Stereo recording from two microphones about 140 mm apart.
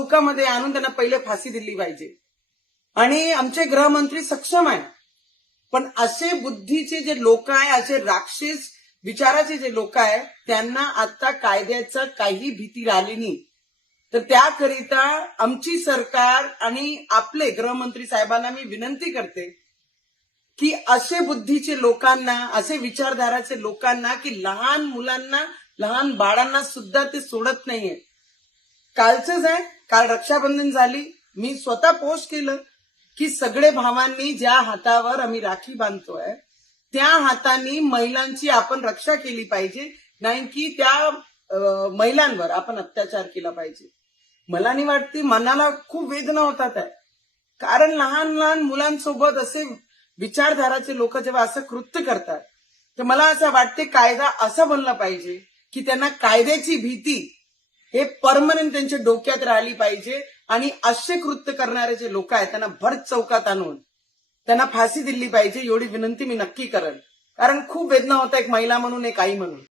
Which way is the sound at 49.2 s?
45° left (ahead or behind).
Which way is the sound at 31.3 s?
Centre (ahead or behind).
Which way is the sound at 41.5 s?
20° left (ahead or behind).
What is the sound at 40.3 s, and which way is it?
Speech, 40° left (ahead or behind).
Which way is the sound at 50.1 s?
Centre (ahead or behind).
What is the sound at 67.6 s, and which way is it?
Speech, centre (ahead or behind).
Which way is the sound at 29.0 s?
Centre (ahead or behind).